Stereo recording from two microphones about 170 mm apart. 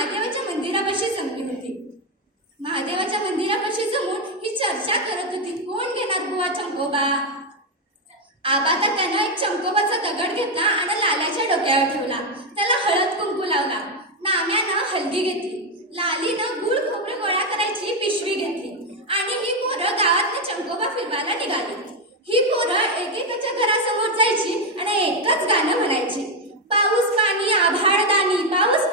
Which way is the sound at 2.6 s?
30° right (ahead or behind).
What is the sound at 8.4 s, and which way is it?
A woman's voice, 30° right (ahead or behind).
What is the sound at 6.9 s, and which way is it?
A woman's voice, 30° right (ahead or behind).